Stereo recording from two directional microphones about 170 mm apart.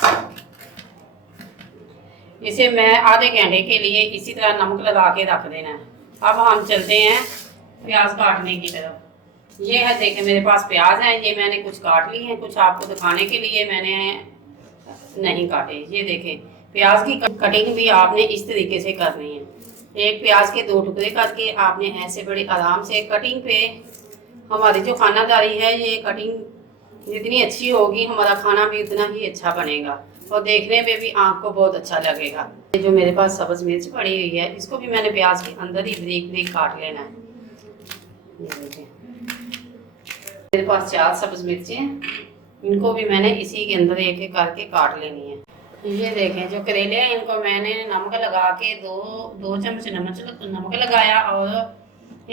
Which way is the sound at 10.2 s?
40° right (ahead or behind).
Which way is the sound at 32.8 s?
30° right (ahead or behind).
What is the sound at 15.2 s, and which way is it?
A woman's voice, 45° right (ahead or behind).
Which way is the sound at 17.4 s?
45° right (ahead or behind).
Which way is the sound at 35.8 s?
40° right (ahead or behind).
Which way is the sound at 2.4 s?
35° right (ahead or behind).